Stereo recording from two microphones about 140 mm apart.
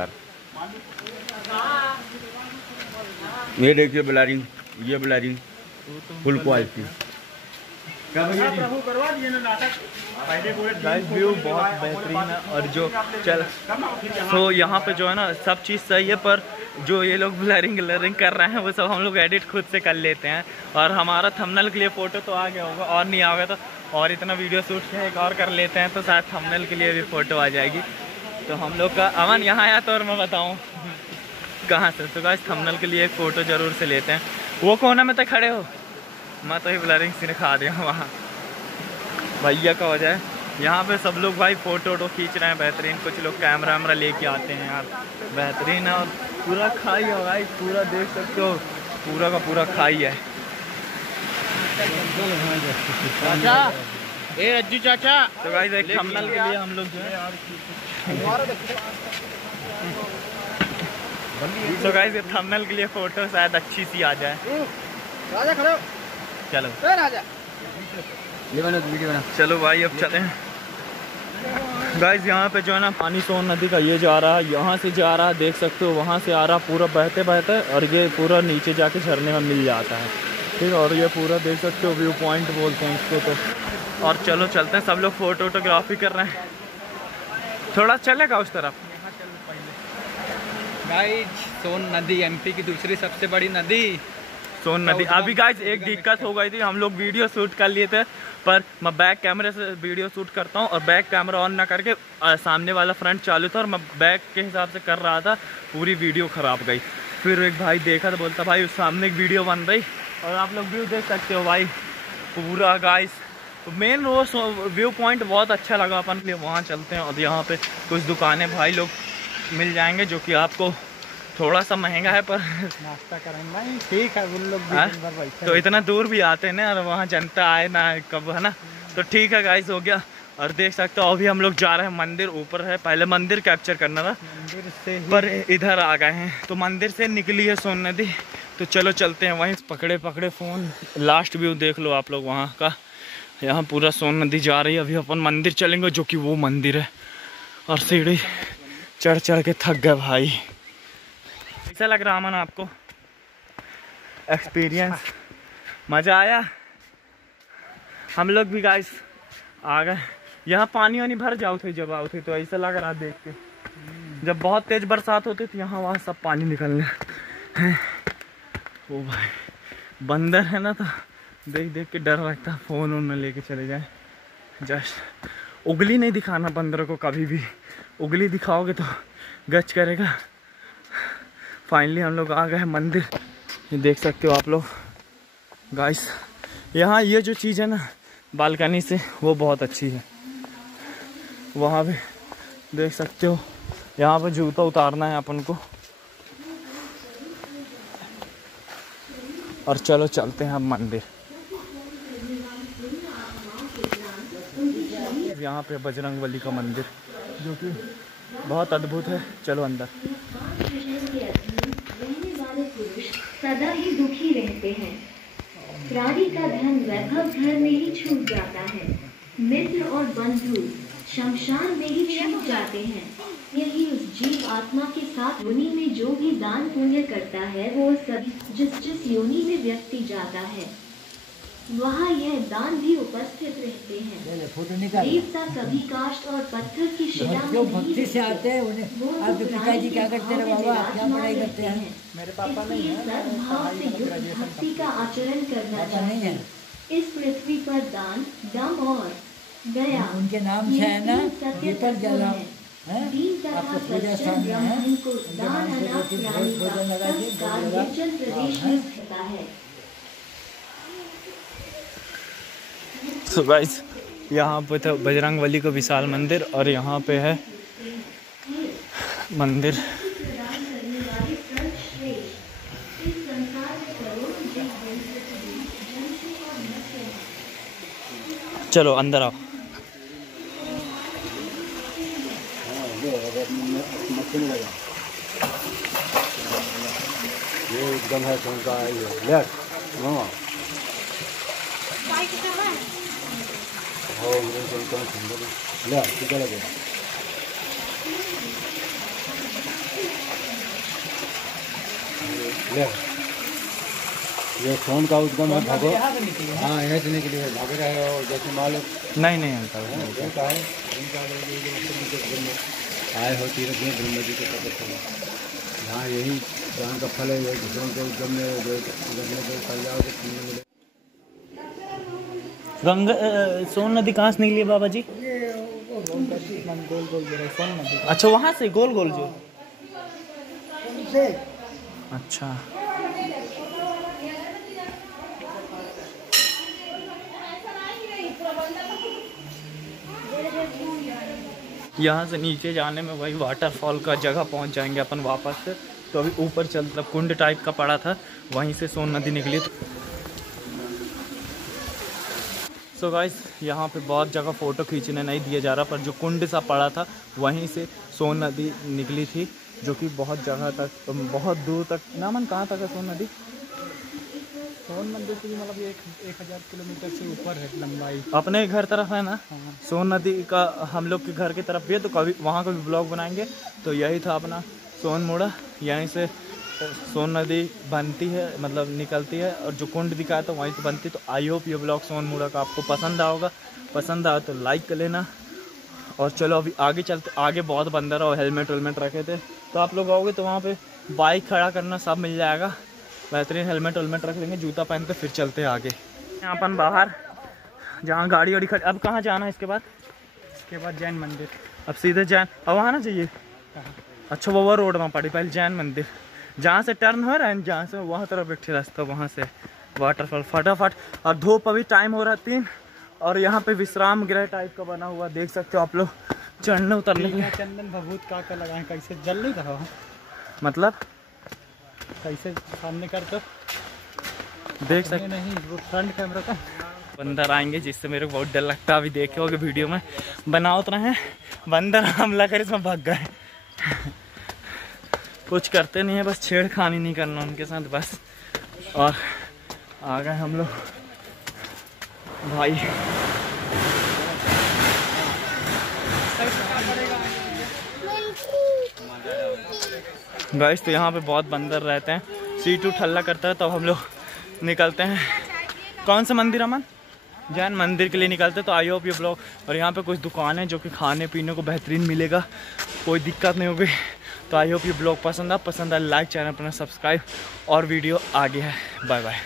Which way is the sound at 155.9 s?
40° right (ahead or behind).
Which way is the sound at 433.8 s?
10° right (ahead or behind).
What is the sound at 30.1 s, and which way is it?
Speech, 10° right (ahead or behind).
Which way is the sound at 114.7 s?
25° right (ahead or behind).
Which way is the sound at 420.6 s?
25° right (ahead or behind).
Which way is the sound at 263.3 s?
10° left (ahead or behind).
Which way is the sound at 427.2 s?
5° right (ahead or behind).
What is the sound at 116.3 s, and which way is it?
Speech, 10° right (ahead or behind).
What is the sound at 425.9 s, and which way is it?
Speech, 35° left (ahead or behind).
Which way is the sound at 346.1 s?
15° left (ahead or behind).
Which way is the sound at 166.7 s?
25° right (ahead or behind).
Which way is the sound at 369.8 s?
15° right (ahead or behind).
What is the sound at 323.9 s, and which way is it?
Speech, 15° left (ahead or behind).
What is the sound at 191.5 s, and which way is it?
Speech, 15° left (ahead or behind).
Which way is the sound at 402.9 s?
10° right (ahead or behind).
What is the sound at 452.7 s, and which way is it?
Speech, 5° right (ahead or behind).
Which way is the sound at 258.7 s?
50° right (ahead or behind).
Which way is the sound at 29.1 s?
35° right (ahead or behind).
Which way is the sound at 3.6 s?
75° right (ahead or behind).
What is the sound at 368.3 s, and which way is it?
Speech, 15° right (ahead or behind).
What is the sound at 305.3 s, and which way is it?
Speech, 20° left (ahead or behind).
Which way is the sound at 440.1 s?
10° right (ahead or behind).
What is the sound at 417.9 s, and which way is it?
Speech, 80° left.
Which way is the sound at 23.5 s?
15° right (ahead or behind).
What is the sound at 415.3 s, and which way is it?
Speech, 25° right (ahead or behind).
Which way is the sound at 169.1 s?
45° right (ahead or behind).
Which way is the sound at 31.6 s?
30° right (ahead or behind).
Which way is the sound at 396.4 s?
20° right (ahead or behind).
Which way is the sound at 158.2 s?
65° right (ahead or behind).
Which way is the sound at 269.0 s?
20° right (ahead or behind).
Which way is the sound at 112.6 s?
15° left (ahead or behind).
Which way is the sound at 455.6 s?
10° left (ahead or behind).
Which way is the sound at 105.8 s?
35° right (ahead or behind).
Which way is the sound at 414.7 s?
10° right (ahead or behind).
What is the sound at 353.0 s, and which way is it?
Speech, 10° right (ahead or behind).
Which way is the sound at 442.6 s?
Centre (ahead or behind).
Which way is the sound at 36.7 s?
20° right (ahead or behind).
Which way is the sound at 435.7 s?
10° right (ahead or behind).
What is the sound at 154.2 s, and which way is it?
Speech, 15° left (ahead or behind).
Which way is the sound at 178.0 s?
30° right (ahead or behind).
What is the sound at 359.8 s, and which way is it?
Speech, 25° right (ahead or behind).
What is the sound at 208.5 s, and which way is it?
Speech, 10° right (ahead or behind).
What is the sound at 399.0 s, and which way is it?
Speech, 10° right (ahead or behind).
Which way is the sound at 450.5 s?
10° left (ahead or behind).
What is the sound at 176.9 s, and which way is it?
Speech, 5° right (ahead or behind).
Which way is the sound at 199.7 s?
25° left (ahead or behind).